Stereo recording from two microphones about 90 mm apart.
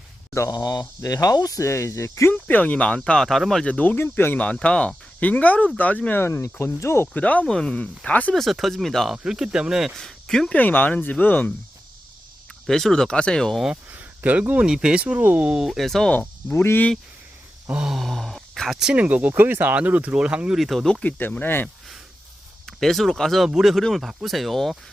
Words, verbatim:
내 하우스에 이제 균병이 많다. 다른 말로 이제 노균병이 많다. 흰가루도 따지면 건조, 그 다음은 다습에서 터집니다. 그렇기 때문에 균병이 많은 집은 배수로 더 까세요. 결국은 이 배수로에서 물이 어, 갇히는 거고 거기서 안으로 들어올 확률이 더 높기 때문에 배수로 까서 물의 흐름을 바꾸세요.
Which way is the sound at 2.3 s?
20° left (ahead or behind).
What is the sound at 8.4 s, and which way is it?
Speech, centre (ahead or behind).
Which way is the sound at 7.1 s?
15° left (ahead or behind).